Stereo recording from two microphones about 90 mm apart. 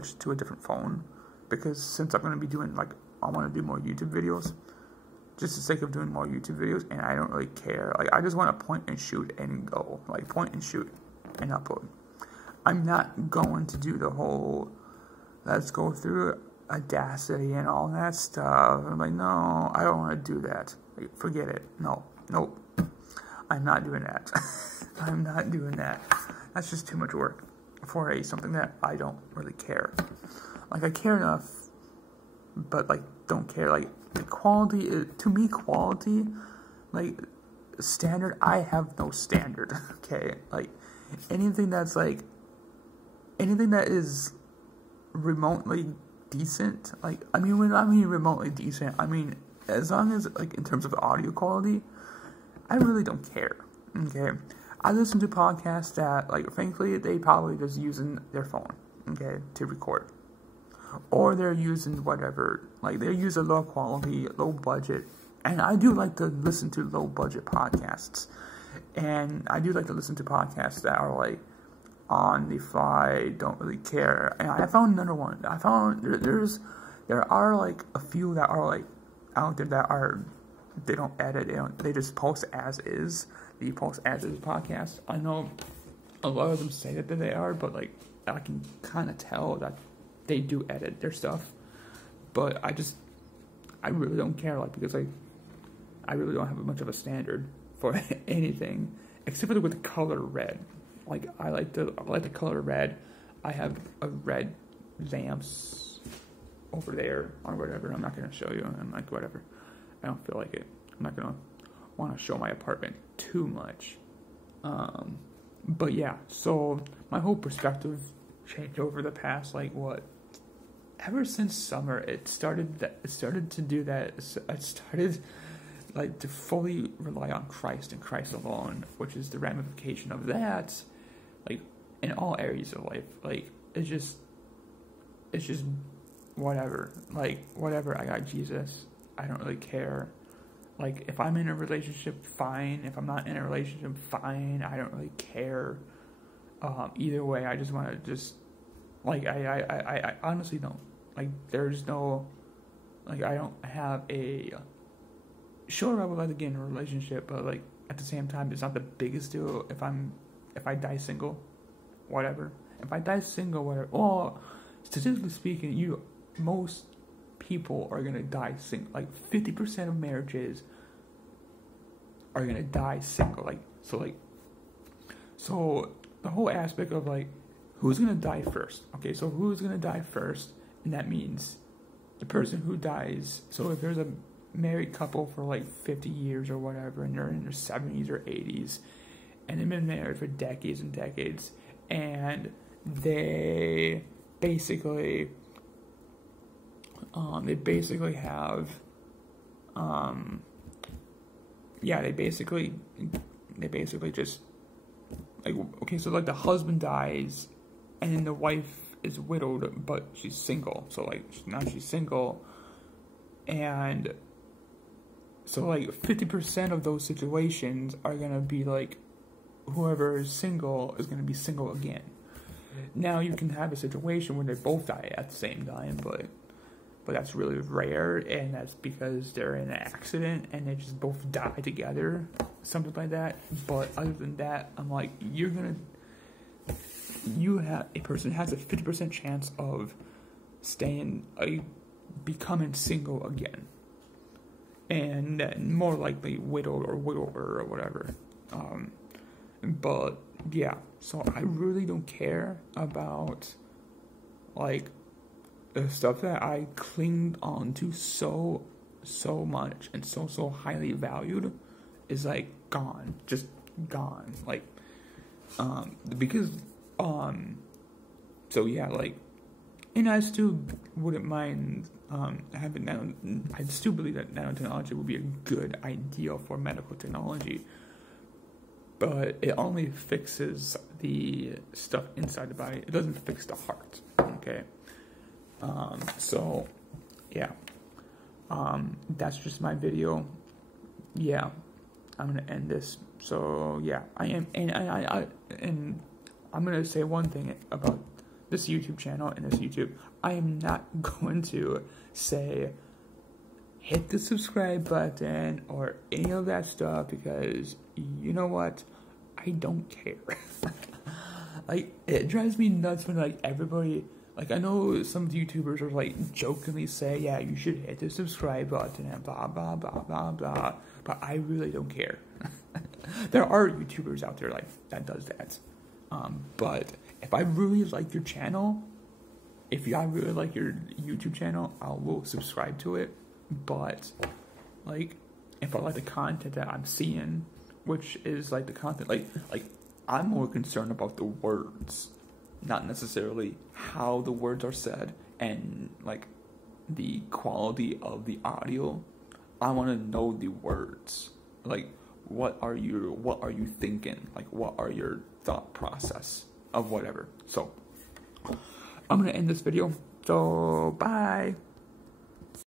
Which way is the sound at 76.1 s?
15° left (ahead or behind).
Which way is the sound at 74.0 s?
20° left (ahead or behind).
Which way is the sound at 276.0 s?
15° left (ahead or behind).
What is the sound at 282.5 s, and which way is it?
Speech, centre (ahead or behind).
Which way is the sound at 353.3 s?
20° left (ahead or behind).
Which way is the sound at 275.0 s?
10° left (ahead or behind).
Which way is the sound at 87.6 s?
15° left (ahead or behind).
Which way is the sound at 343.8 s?
15° left (ahead or behind).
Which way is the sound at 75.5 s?
Centre (ahead or behind).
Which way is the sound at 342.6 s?
5° left (ahead or behind).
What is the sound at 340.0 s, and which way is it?
Speech, 10° left (ahead or behind).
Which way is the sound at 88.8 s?
40° left (ahead or behind).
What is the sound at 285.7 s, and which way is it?
Speech, centre (ahead or behind).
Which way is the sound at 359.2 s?
15° left (ahead or behind).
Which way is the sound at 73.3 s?
10° left (ahead or behind).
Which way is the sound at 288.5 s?
10° left (ahead or behind).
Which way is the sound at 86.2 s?
10° right (ahead or behind).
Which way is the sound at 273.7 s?
Centre (ahead or behind).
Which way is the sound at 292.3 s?
Centre (ahead or behind).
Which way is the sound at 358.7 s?
20° left (ahead or behind).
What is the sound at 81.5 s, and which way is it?
Speech, 5° left (ahead or behind).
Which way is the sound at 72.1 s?
10° left (ahead or behind).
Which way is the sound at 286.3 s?
15° left (ahead or behind).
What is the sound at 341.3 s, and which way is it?
Speech, 5° right (ahead or behind).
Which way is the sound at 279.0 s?
10° left (ahead or behind).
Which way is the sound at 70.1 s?
10° left (ahead or behind).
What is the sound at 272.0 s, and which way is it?
Speech, 5° left (ahead or behind).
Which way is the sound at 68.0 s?
5° left (ahead or behind).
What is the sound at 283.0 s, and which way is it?
Speech, 15° left (ahead or behind).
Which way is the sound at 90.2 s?
15° left (ahead or behind).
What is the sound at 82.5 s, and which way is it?
Speech, 15° left (ahead or behind).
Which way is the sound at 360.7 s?
5° left (ahead or behind).